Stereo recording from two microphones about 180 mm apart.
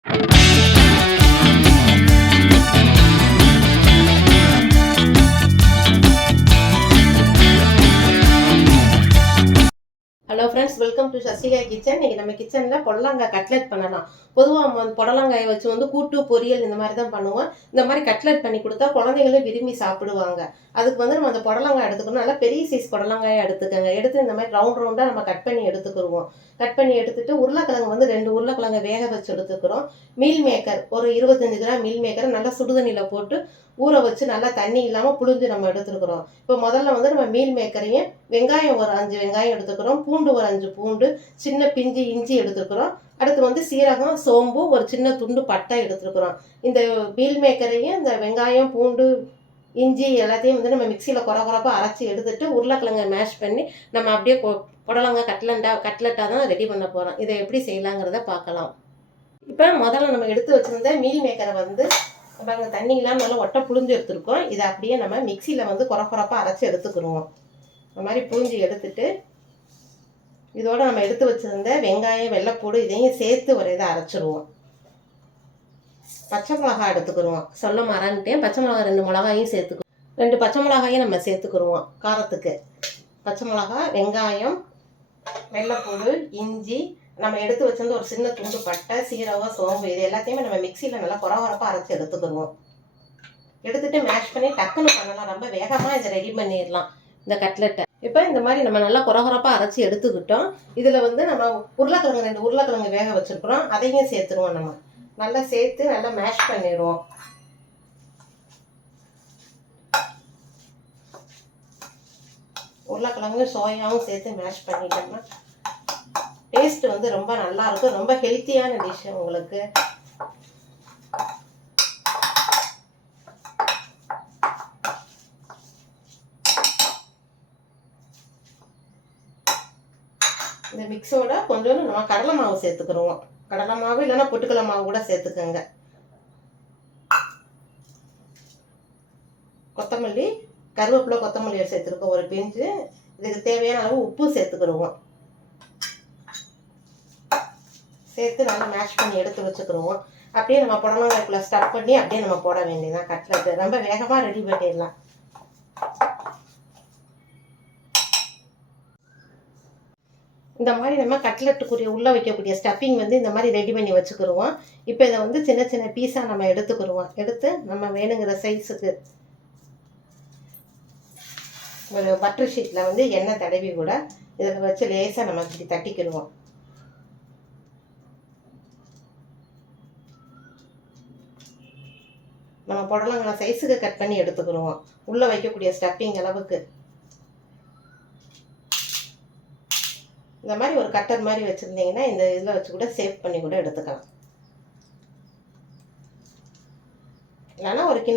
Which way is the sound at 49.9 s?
45° left (ahead or behind).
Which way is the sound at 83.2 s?
40° left (ahead or behind).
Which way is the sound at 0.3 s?
Centre (ahead or behind).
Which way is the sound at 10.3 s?
45° left (ahead or behind).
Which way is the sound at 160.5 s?
40° left (ahead or behind).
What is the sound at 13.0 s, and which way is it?
Speech, 55° left (ahead or behind).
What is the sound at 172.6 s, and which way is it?
Speech, 40° left (ahead or behind).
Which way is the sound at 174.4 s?
40° left (ahead or behind).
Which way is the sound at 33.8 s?
45° left (ahead or behind).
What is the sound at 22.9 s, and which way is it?
A woman's voice, 50° left (ahead or behind).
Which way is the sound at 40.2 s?
45° left (ahead or behind).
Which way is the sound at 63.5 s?
40° left (ahead or behind).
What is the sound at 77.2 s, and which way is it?
Speech, 45° left (ahead or behind).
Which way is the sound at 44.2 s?
50° left (ahead or behind).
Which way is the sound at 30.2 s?
45° left (ahead or behind).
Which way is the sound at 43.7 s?
50° left (ahead or behind).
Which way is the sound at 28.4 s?
50° left (ahead or behind).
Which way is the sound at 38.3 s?
45° left (ahead or behind).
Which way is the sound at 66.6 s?
45° left (ahead or behind).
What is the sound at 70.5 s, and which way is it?
Speech, 45° left (ahead or behind).